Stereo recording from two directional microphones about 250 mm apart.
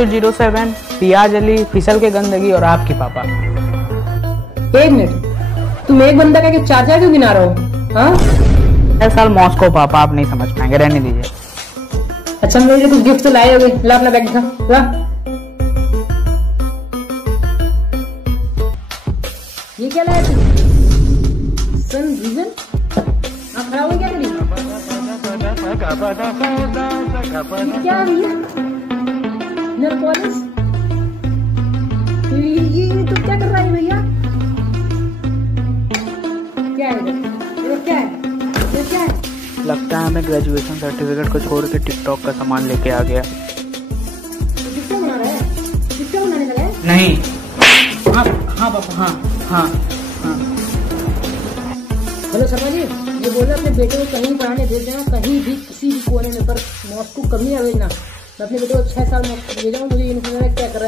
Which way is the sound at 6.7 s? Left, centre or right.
Centre.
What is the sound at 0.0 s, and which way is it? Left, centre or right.
Speech, centre.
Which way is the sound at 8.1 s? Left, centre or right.
Centre.